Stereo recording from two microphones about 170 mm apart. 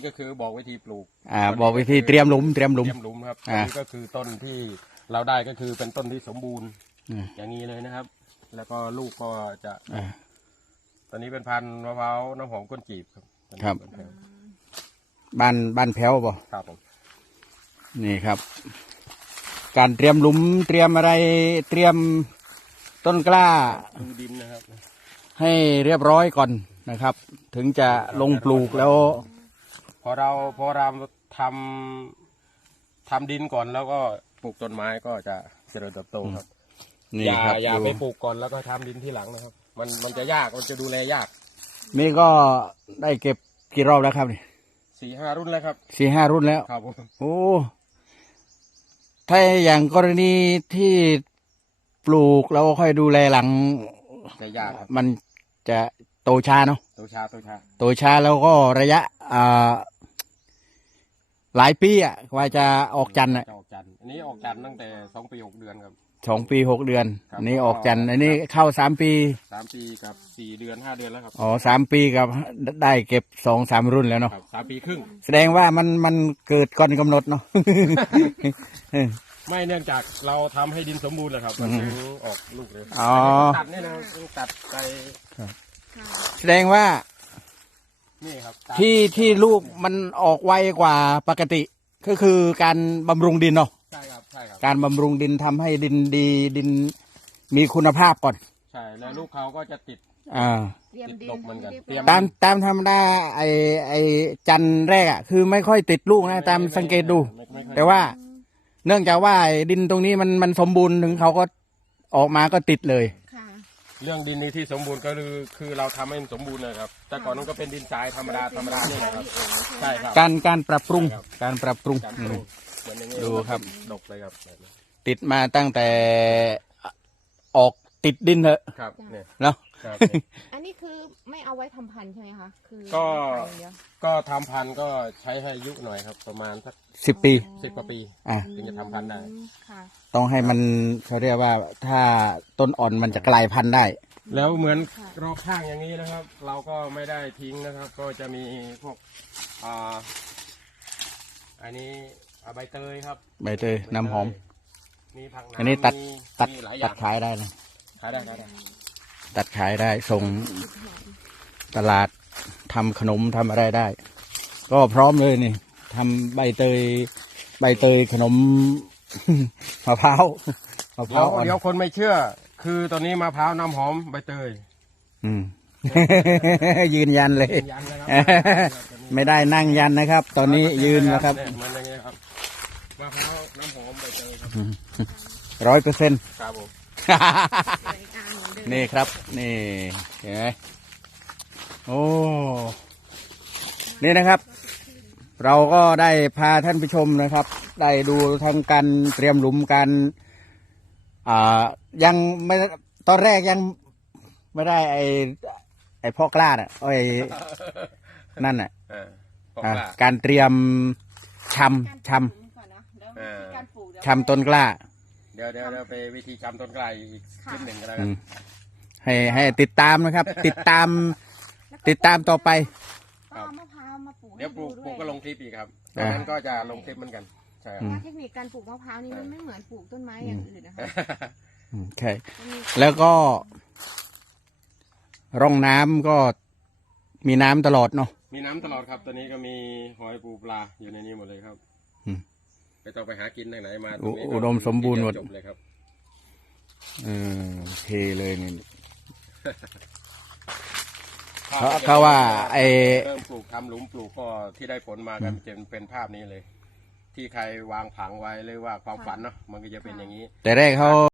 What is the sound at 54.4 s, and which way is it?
A man's voice, 20° left (ahead or behind).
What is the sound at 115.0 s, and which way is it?
Speech, centre (ahead or behind).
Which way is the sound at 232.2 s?
Centre (ahead or behind).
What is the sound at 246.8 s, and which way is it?
Speech, 30° left (ahead or behind).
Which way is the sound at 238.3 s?
65° left (ahead or behind).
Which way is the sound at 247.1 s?
5° left (ahead or behind).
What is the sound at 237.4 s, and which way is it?
A man's voice, centre (ahead or behind).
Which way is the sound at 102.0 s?
10° left (ahead or behind).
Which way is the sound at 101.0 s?
30° left (ahead or behind).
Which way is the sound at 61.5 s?
5° left (ahead or behind).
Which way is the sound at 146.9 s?
5° right (ahead or behind).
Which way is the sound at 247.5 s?
25° left (ahead or behind).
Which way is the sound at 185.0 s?
20° left (ahead or behind).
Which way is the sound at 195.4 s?
10° left (ahead or behind).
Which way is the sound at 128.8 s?
10° right (ahead or behind).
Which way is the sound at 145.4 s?
45° right (ahead or behind).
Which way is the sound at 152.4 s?
15° left (ahead or behind).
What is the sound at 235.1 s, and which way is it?
Speech, 5° left (ahead or behind).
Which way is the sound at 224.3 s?
Centre (ahead or behind).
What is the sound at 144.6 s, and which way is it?
Speech, 60° right (ahead or behind).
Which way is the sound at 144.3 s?
40° right (ahead or behind).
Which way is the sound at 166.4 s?
35° left (ahead or behind).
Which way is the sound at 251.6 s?
5° left (ahead or behind).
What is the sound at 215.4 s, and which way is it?
Speech, 20° right (ahead or behind).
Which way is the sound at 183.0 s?
65° left (ahead or behind).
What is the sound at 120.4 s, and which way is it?
Speech, centre (ahead or behind).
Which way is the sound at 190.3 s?
5° left (ahead or behind).